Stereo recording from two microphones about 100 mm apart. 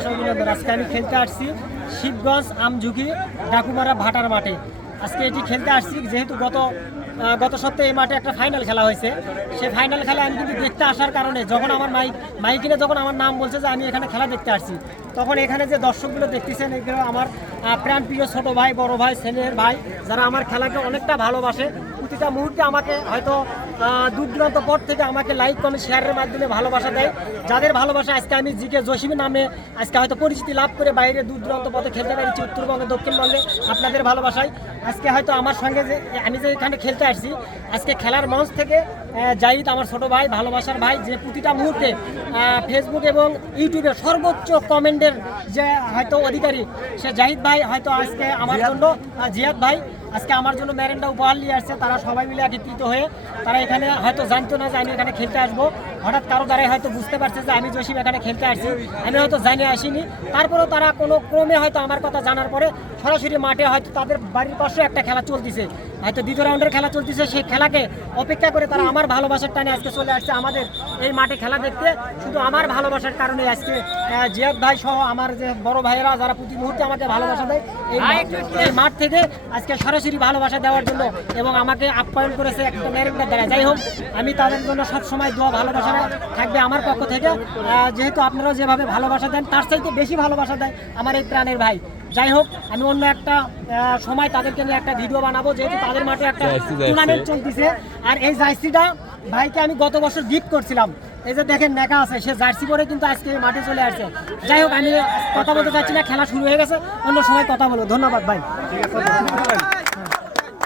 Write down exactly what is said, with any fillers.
আজকে আমি খেলতে আসছি শিবগঞ্জ আমঝুঁকি ডাকুমারা ভাটার মাঠে। আজকে এটি খেলতে আসছি যেহেতু গত গত সপ্তাহে এই মাঠে একটা ফাইনাল খেলা হয়েছে। সেই ফাইনাল খেলা আমি কিন্তু দেখতে আসার কারণে যখন আমার মাইক মাইকিনে যখন আমার নাম বলছে যে আমি এখানে খেলা দেখতে আসছি, তখন এখানে যে দর্শকগুলো দেখতেছেন এগুলো আমার প্রাণপ্রিয় ছোট ভাই, বড় ভাই, ছেলের ভাই, যারা আমার খেলাকে অনেকটা ভালোবাসে। প্রতিটা মুহূর্তে আমাকে হয়তো দূর দূরান্ত পর থেকে আমাকে লাইক কমেন্ট শেয়ারের মাধ্যমে ভালোবাসা দেয়। যাদের ভালোবাসা আজকে আমি জিকে জসিম নামে আজকে হয়তো পরিচিতি লাভ করে বাইরে দূর দূরান্ত পথে খেলতে পারছি উত্তরবঙ্গে, দক্ষিণবঙ্গে, আপনাদের ভালোবাসায়। আজকে হয়তো আমার সঙ্গে যে আমি যে এখানে খেলতে আসছি, আজকে খেলার মঞ্চ থেকে জাহিদ আমার ছোট ভাই, ভালোবাসার ভাই, যে প্রতিটা মুহূর্তে ফেসবুক এবং ইউটিউবে সর্বোচ্চ কমেন্টের যে হয়তো অধিকারী, সে জাহিদ ভাই হয়তো আজকে আমার জন্য, জিয়াদ ভাই আজকে আমার জন্য ম্যারেন্ডা উপহার নিয়ে আসছে। তারা সবাই মিলে একত্রিত হয়ে তারা এখানে হয়তো জানতো না যে আমি এখানে খেলতে আসবো, হঠাৎ কারো দ্বারাই হয়তো বুঝতে পারছে যে আমি জসিম এখানে খেলতে আসছি, আমি হয়তো জানিয়ে আসিনি। তারপরেও তারা কোনো ক্রমে হয়তো আমার কথা জানার পরে সরাসরি মাঠে হয়তো তাদের বাড়ির পাশে একটা খেলা চলতেছে, হয়তো দ্বিতীয় রাউন্ডের খেলা চলতেছে, সেই খেলাকে অপেক্ষা করে তারা আমার ভালোবাসার টানে আজকে চলে আসছে আমাদের এই মাঠে খেলা দেখতে। শুধু আমার ভালোবাসার কারণে আজকে জিয়াদ ভাই সহ আমার যে বড় ভাইয়েরা যারা প্রতি মুহূর্তে আমাকে ভালোবাসা দেয়, এই মাঠ থেকে আজকে সরাসরি ভালোবাসা দেওয়ার জন্য এবং আমাকে আপ্যায়ন করেছে একটা ম্যারেন্ডার দ্বারা। যাই হোক, আমি তাদের জন্য সবসময় দোয়া ভালোবাসা থাকবে আমার পক্ষ থেকে। যেহেতু আপনারা যেভাবে ভালোবাসা দেন তার চাইতে বেশি ভালোবাসা দেয় আমার এই প্রাণের ভাই। যাই হোক, আমি অন্য একটা সময় তাদেরকে নিয়ে একটা ভিডিও বানাবো, যেহেতু তাদের মাঠে একটা টুর্নামেন্ট চলতেছে। আর এই জার্সিটা ভাইকে আমি গত বছর গিফট করছিলাম, এই যে দেখেন নেকা আছে, সে জার্সি পরে কিন্তু আজকে মাঠে চলে আসছে। যাই হোক, আমি কথা বলতে চাচ্ছি না, খেলা শুরু হয়ে গেছে, অন্য সময় কথা বলবো। ধন্যবাদ ভাই।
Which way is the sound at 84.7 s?
45° left (ahead or behind).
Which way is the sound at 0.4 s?
35° left (ahead or behind).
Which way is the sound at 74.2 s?
45° left (ahead or behind).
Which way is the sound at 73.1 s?
20° left (ahead or behind).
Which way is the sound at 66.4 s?
50° left (ahead or behind).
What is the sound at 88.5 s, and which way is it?
A woman's voice, 50° left (ahead or behind).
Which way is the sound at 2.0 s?
55° left (ahead or behind).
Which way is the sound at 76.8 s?
50° left (ahead or behind).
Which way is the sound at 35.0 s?
45° left (ahead or behind).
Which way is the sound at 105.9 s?
55° left (ahead or behind).